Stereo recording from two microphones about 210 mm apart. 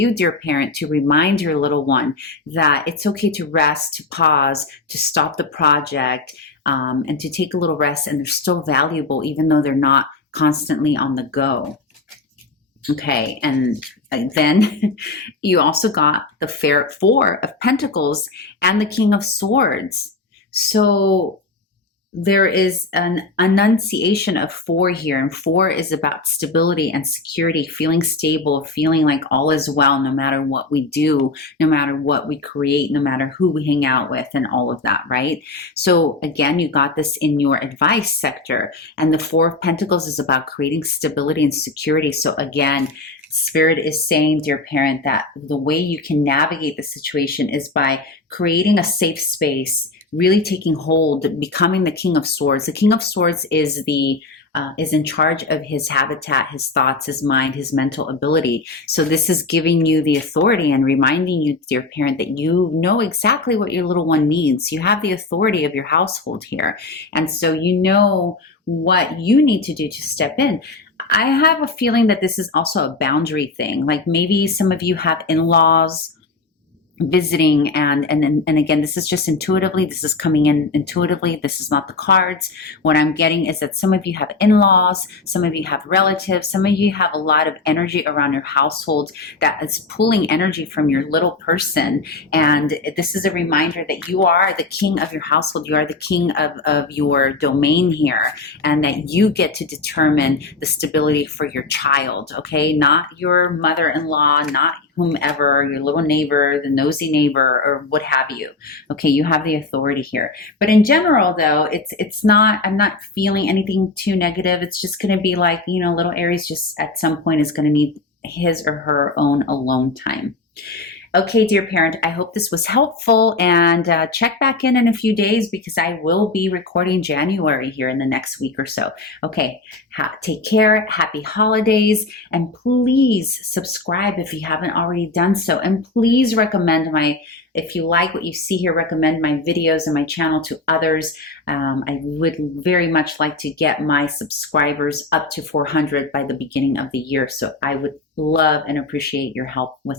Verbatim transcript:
You, dear parent, to remind your little one that it's okay to rest, to pause, to stop the project, um, and to take a little rest, and they're still valuable even though they're not constantly on the go. Okay, and then you also got the fair Four of Pentacles and the King of Swords. So there is an enunciation of four here, and four is about stability and security, feeling stable, feeling like all is well no matter what we do, no matter what we create, no matter who we hang out with, and all of that, right? So again, you got this in your advice sector, and the Four of Pentacles is about creating stability and security. So again, Spirit is saying, dear parent, that the way you can navigate the situation is by creating a safe space, really taking hold, becoming the King of Swords. The King of Swords is the uh, is in charge of his habitat, his thoughts, his mind, his mental ability. So this is giving you the authority and reminding you, dear parent, that you know exactly what your little one needs. You have the authority of your household here. And so you know what you need to do to step in. I have a feeling that this is also a boundary thing. Like maybe some of you have in-laws visiting, and and and again, this is just intuitively, this is coming in intuitively, this is not the cards. What I'm getting is that some of you have in-laws, some of you have relatives, some of you have a lot of energy around your household that is pulling energy from your little person, and this is a reminder that you are the king of your household, you are the king of, of your domain here, and that you get to determine the stability for your child, okay? Not your mother-in-law, not whomever, your little neighbor, the nosy neighbor, or what have you. Okay, you have the authority here. But in general, though, it's it's not, I'm not feeling anything too negative. It's just going to be like, you know, little Aries just at some point is going to need his or her own alone time. Okay, dear parent, I hope this was helpful, and uh, check back in in a few days because I will be recording January here in the next week or so. Okay, ha take care, happy holidays, and please subscribe if you haven't already done so. And please recommend my, if you like what you see here, recommend my videos and my channel to others. Um, I would very much like to get my subscribers up to four hundred by the beginning of the year. So I would love and appreciate your help with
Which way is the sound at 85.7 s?
50° left (ahead or behind).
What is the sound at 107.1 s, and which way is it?
Speech, 50° left (ahead or behind).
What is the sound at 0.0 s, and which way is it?
Speech, 55° left (ahead or behind).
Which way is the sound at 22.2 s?
50° left (ahead or behind).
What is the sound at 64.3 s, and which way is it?
A woman's voice, 50° left (ahead or behind).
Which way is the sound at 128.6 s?
50° left (ahead or behind).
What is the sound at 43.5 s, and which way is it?
Speech, 50° left (ahead or behind).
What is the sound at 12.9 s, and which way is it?
Speech, 45° left (ahead or behind).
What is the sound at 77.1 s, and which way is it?
A woman's voice, 50° left (ahead or behind).